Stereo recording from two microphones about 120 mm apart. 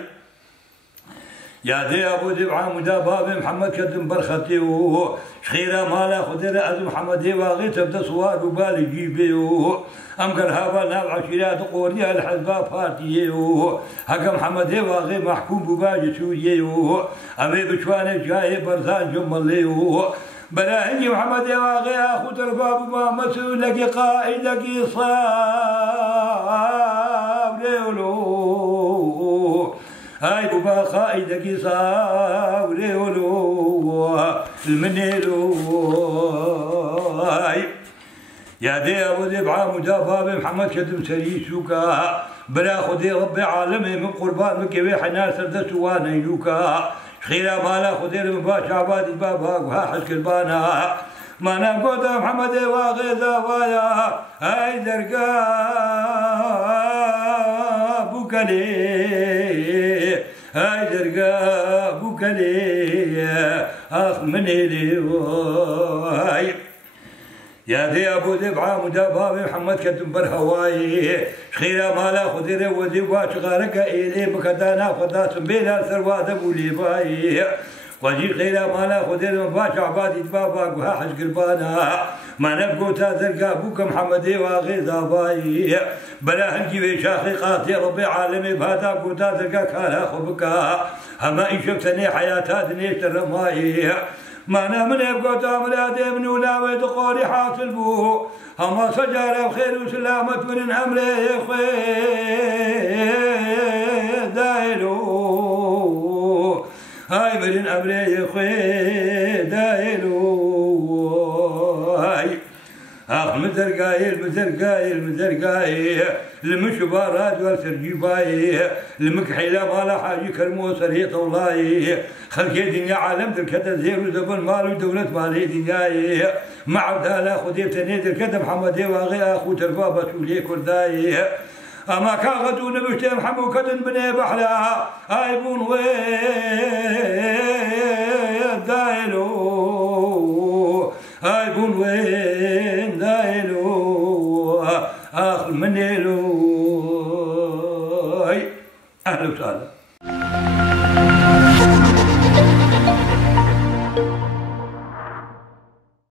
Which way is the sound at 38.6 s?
Centre (ahead or behind).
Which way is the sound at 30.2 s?
10° left (ahead or behind).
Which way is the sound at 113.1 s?
5° left (ahead or behind).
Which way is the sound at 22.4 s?
10° left (ahead or behind).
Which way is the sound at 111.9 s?
5° left (ahead or behind).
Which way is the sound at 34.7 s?
5° left (ahead or behind).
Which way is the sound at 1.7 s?
10° left (ahead or behind).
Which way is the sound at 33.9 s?
10° left (ahead or behind).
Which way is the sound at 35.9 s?
Centre (ahead or behind).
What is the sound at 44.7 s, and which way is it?
A man's voice, 5° right (ahead or behind).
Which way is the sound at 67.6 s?
5° left (ahead or behind).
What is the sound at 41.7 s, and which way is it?
Speech, 5° right (ahead or behind).